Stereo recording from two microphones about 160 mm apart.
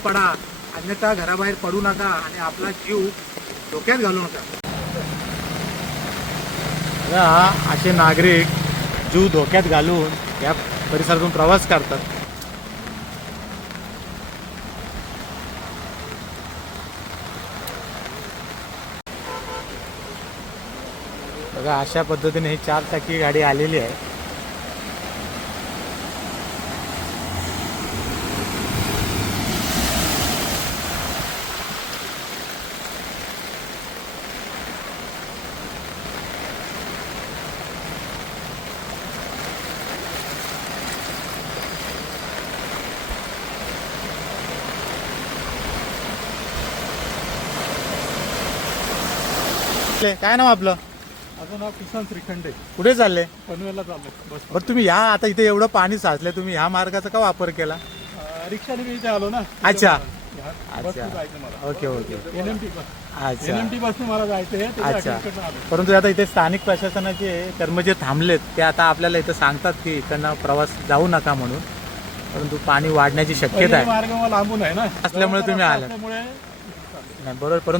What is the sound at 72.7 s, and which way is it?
Speech, 15° left (ahead or behind).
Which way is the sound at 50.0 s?
25° left (ahead or behind).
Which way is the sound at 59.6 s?
15° left (ahead or behind).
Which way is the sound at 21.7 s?
5° left (ahead or behind).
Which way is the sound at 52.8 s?
25° left (ahead or behind).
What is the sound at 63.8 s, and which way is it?
Speech, 10° left (ahead or behind).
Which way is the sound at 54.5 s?
25° left (ahead or behind).